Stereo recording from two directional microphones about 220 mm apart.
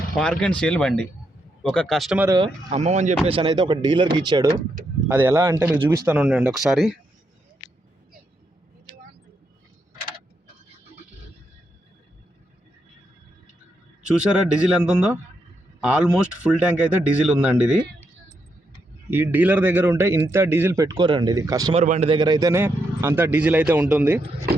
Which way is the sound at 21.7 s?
30° right (ahead or behind).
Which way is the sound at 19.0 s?
10° right (ahead or behind).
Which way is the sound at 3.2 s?
20° right (ahead or behind).